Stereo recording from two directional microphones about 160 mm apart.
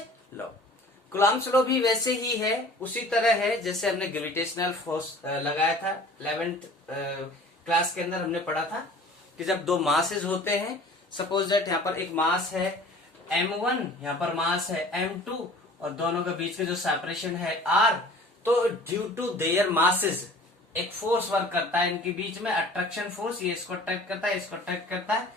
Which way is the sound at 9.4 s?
Centre (ahead or behind).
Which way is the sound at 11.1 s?
30° left (ahead or behind).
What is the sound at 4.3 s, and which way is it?
Speech, 20° left (ahead or behind).